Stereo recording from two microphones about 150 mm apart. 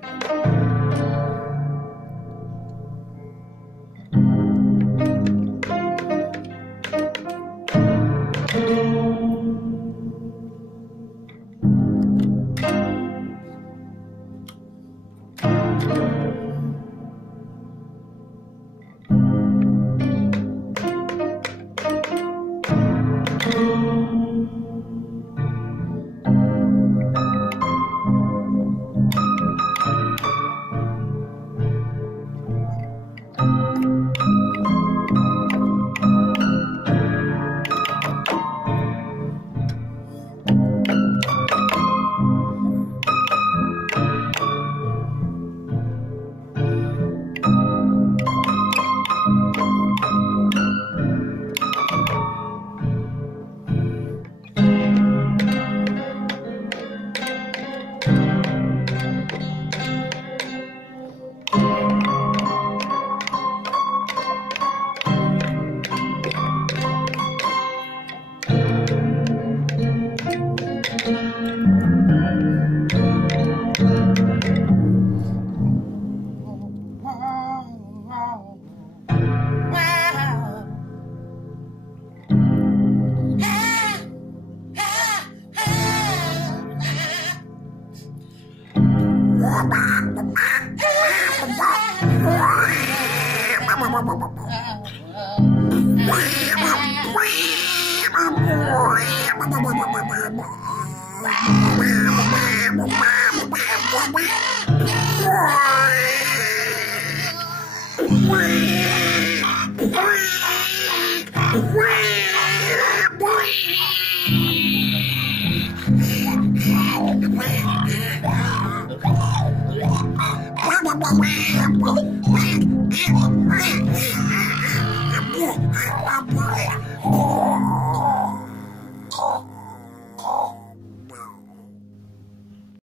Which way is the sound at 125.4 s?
10° left (ahead or behind).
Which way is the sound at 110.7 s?
5° left (ahead or behind).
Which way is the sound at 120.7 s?
Centre (ahead or behind).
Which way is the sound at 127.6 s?
20° left (ahead or behind).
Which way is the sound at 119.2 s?
35° right (ahead or behind).